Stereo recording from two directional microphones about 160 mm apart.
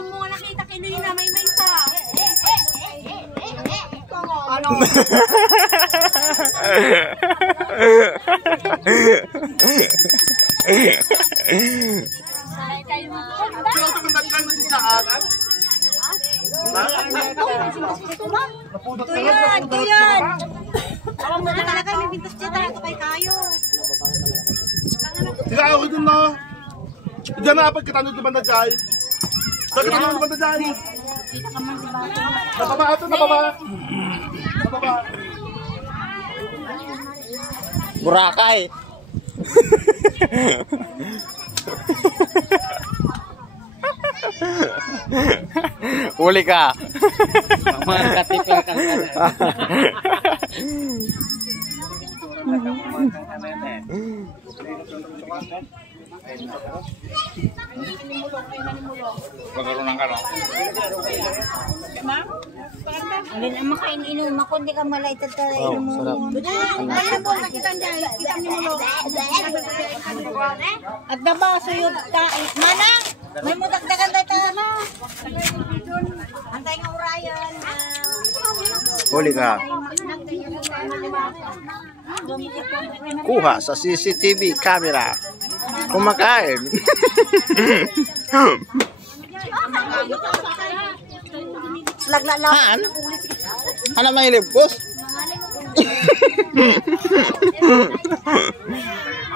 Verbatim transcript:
Mo nakita kay Lina may may sa. Ano? Ay kayo magpunta. Ito kung nagkan mo sa akin. Tuyan, tuyan. Awang mo na talaga may pintas dyan talaga kay kayo. Sila ako dun na. Diyan na pag kitano ito banda dyan. Pag kitano ito banda dyan. Nababa ito, nababa. Nababa. Burakay. Uli ka. Makatipla kang kana. Pagkaroon ng karo. Ma'am? Alin ang makain-inom ako, hindi ka malay tatara-inom mo. Alam mo, nakita niya, kita niyo mo. At daba, suyod ka. Manang! May mo dagdagan tayo tayo na. Antay nga urayan. Huli ka. Kuha sa C C T V camera. Kumakain. Haan? Ano may libos?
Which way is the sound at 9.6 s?
45° right (ahead or behind).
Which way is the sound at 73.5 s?
65° right (ahead or behind).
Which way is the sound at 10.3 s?
65° right (ahead or behind).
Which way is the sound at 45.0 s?
20° right (ahead or behind).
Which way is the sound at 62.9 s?
60° right (ahead or behind).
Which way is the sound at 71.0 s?
40° right (ahead or behind).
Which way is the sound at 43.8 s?
20° right (ahead or behind).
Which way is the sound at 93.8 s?
45° right (ahead or behind).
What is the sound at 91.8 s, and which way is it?
Music, 15° left (ahead or behind).